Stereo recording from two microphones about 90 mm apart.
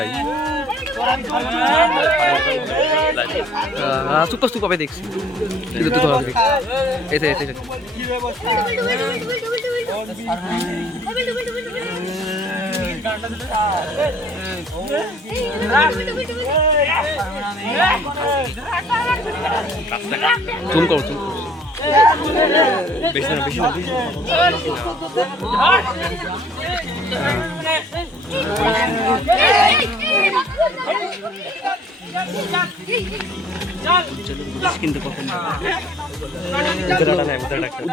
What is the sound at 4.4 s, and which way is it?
Speech, 20° right (ahead or behind).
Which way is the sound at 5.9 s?
25° right (ahead or behind).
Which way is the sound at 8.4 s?
45° right (ahead or behind).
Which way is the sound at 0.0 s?
Centre (ahead or behind).